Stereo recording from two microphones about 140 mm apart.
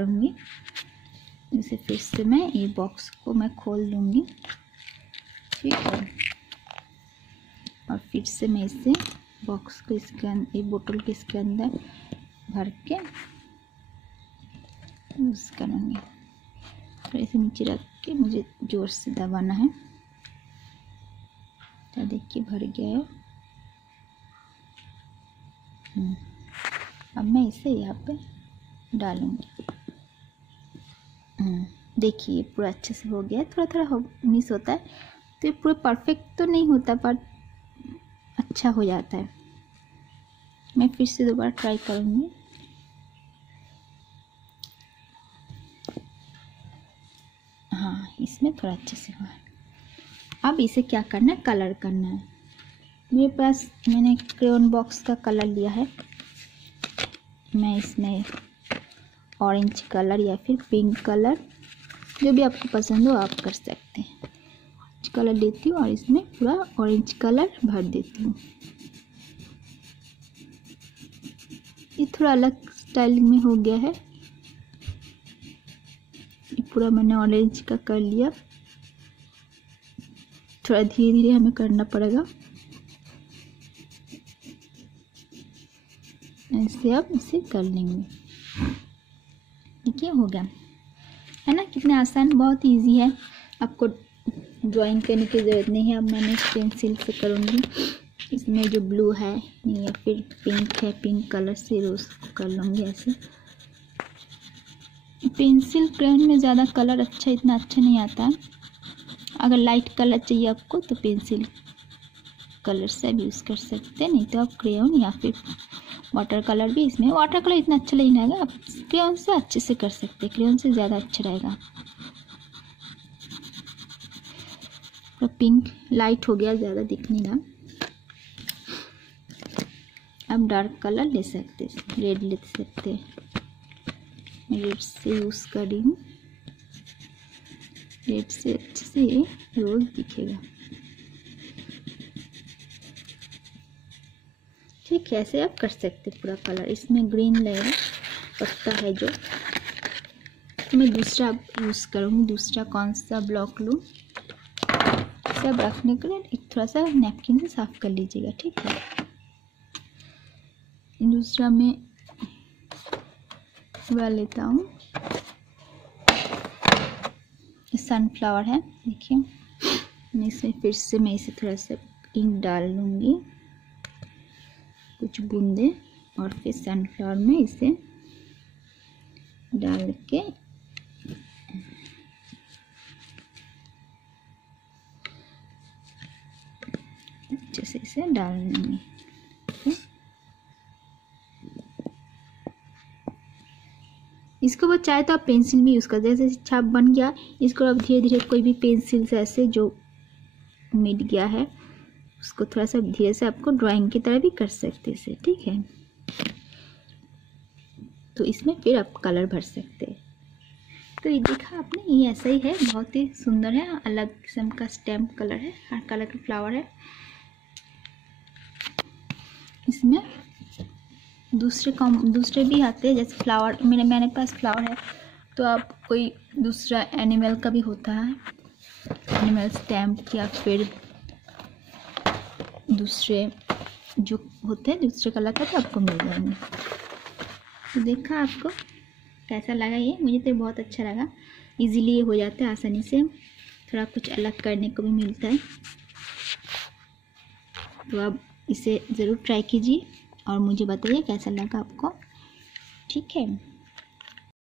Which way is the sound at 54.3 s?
Centre (ahead or behind).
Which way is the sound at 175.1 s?
5° right (ahead or behind).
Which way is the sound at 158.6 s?
5° right (ahead or behind).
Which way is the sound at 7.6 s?
5° right (ahead or behind).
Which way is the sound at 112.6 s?
45° right (ahead or behind).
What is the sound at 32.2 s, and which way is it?
A woman's voice, 15° right (ahead or behind).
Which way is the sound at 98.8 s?
15° right (ahead or behind).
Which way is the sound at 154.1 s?
Centre (ahead or behind).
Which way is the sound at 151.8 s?
20° right (ahead or behind).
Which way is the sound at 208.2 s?
10° right (ahead or behind).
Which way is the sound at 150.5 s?
65° right (ahead or behind).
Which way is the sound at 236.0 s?
25° left (ahead or behind).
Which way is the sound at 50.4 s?
20° right (ahead or behind).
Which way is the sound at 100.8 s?
15° right (ahead or behind).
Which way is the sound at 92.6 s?
15° right (ahead or behind).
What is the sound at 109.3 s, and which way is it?
Speech, 40° right (ahead or behind).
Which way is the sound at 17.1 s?
15° right (ahead or behind).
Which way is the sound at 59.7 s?
5° right (ahead or behind).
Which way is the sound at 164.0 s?
5° left (ahead or behind).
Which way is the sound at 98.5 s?
40° right (ahead or behind).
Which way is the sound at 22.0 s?
15° right (ahead or behind).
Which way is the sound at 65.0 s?
15° right (ahead or behind).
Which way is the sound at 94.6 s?
Centre (ahead or behind).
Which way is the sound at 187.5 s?
10° right (ahead or behind).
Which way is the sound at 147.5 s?
80° right.